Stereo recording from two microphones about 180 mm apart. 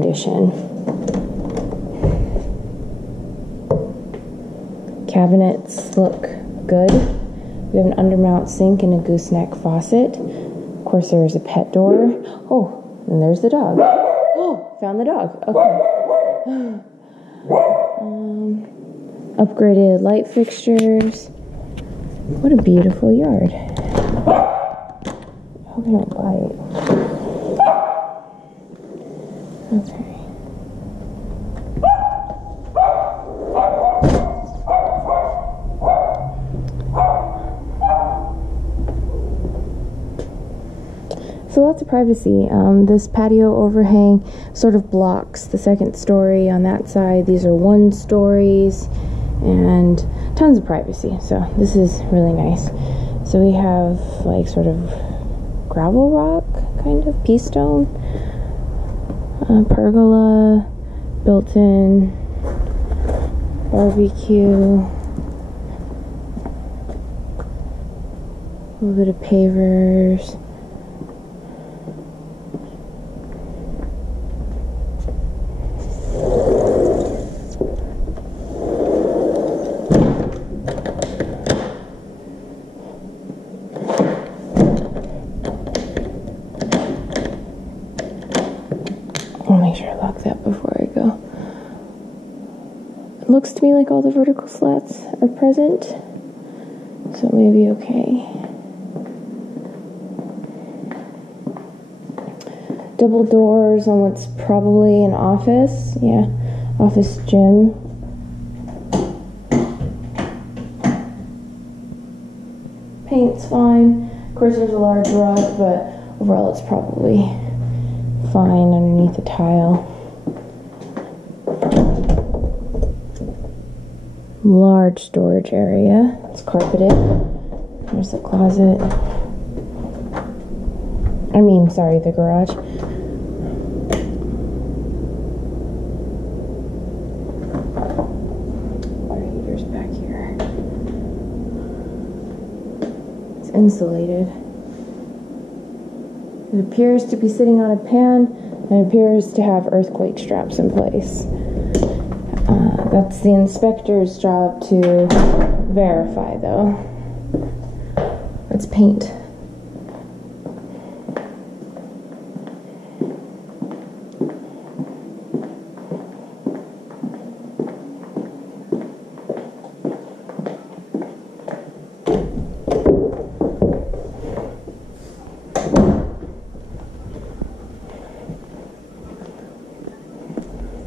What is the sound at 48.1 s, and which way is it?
Speech, 20° right (ahead or behind).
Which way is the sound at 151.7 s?
10° right (ahead or behind).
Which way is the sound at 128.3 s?
Centre (ahead or behind).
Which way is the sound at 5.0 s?
5° right (ahead or behind).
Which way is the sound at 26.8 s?
15° right (ahead or behind).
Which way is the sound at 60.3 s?
5° right (ahead or behind).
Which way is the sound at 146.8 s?
15° right (ahead or behind).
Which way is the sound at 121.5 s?
5° right (ahead or behind).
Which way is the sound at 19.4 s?
10° right (ahead or behind).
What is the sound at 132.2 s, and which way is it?
Speech, 15° right (ahead or behind).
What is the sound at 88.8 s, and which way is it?
Whispering, centre (ahead or behind).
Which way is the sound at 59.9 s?
30° right (ahead or behind).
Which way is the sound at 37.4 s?
15° right (ahead or behind).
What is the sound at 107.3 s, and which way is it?
Speech, 5° right (ahead or behind).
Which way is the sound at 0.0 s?
5° right (ahead or behind).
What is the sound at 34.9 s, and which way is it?
Dog, 15° right (ahead or behind).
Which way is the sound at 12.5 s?
25° right (ahead or behind).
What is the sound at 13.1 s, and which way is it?
Speech, 5° right (ahead or behind).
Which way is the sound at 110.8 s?
15° right (ahead or behind).